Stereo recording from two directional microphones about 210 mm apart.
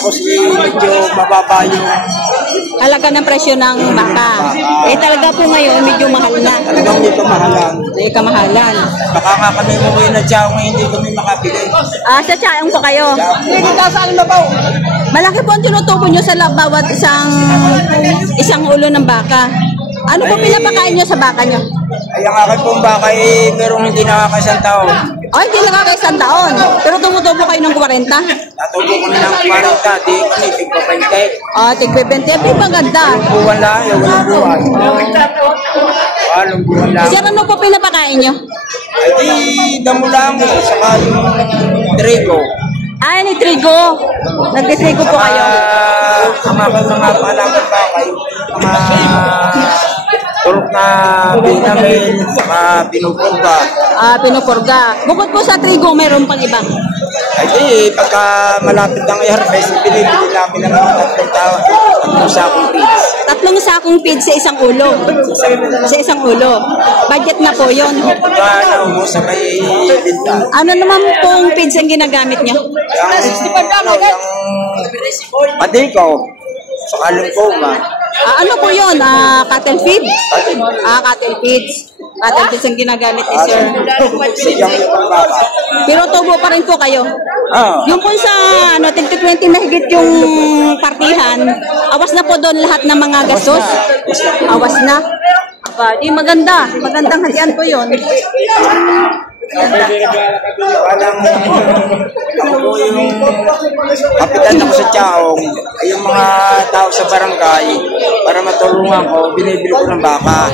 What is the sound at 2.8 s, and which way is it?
A woman's voice, 25° left (ahead or behind).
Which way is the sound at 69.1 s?
Centre (ahead or behind).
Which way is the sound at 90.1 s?
30° left (ahead or behind).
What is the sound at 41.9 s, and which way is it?
A woman's voice, centre (ahead or behind).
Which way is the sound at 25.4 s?
20° left (ahead or behind).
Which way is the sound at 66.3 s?
25° left (ahead or behind).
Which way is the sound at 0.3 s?
10° left (ahead or behind).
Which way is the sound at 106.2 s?
5° left (ahead or behind).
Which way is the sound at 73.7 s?
25° right (ahead or behind).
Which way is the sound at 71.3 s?
30° left (ahead or behind).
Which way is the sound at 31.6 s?
20° left (ahead or behind).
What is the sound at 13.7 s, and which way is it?
Speech, 15° right (ahead or behind).